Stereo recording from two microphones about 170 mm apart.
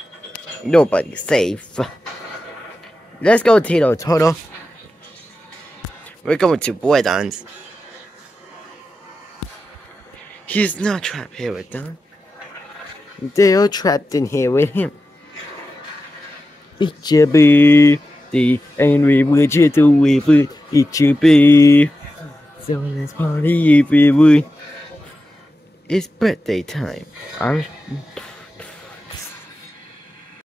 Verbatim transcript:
Nobody's safe. Let's go, Tito Toto. We're going to Boy Dance. He's not trapped here with them. They're trapped in here with him. It's your birthday, and we want you to wave it. It's your birthday, so let's party everyone. It's birthday time. I'm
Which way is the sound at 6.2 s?
5° left (ahead or behind).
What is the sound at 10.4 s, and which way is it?
Speech, 10° left (ahead or behind).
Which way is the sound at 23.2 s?
10° left (ahead or behind).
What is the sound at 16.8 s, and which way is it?
Speech, 25° left (ahead or behind).